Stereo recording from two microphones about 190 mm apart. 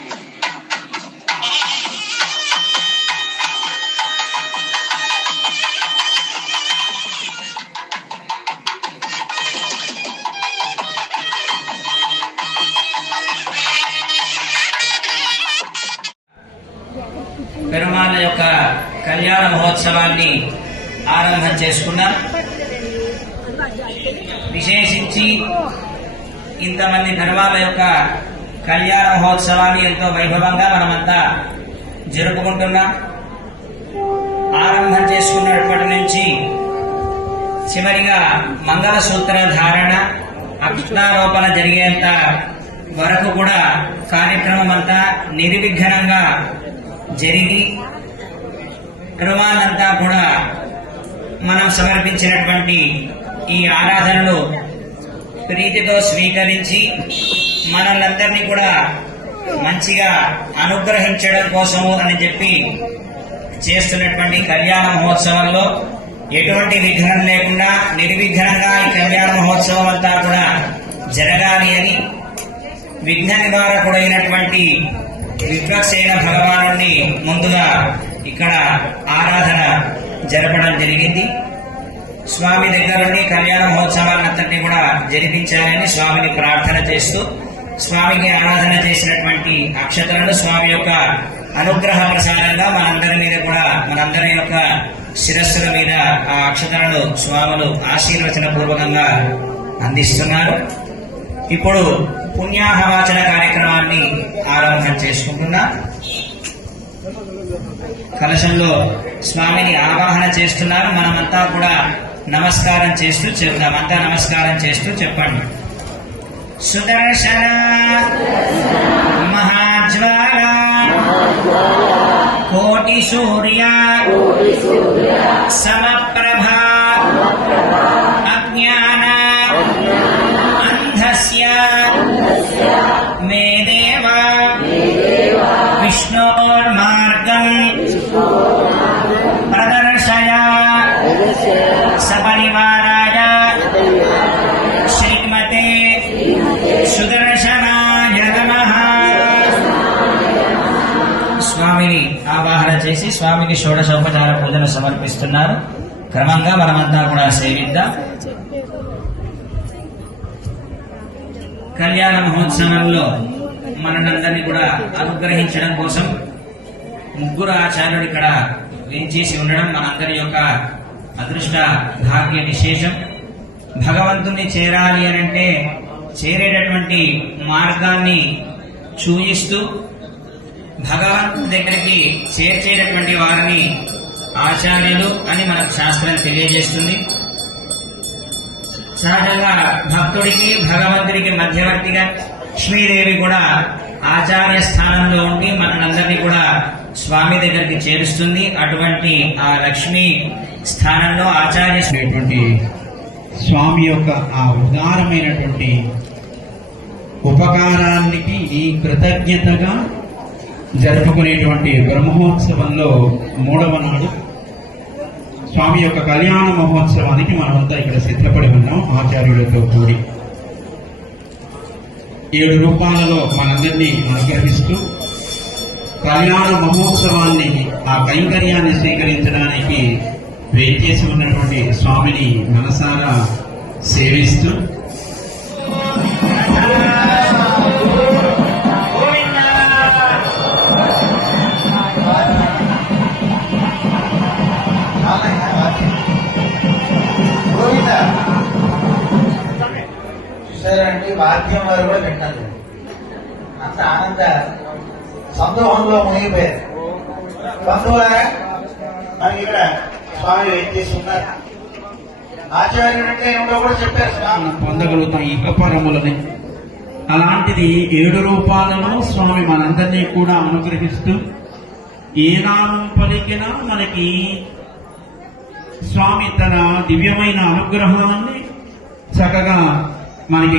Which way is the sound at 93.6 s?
55° right (ahead or behind).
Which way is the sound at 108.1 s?
55° right (ahead or behind).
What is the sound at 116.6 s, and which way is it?
A man's voice, 55° right (ahead or behind).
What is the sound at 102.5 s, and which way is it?
A man's voice, 55° right (ahead or behind).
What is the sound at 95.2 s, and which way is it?
A man's voice, 55° right (ahead or behind).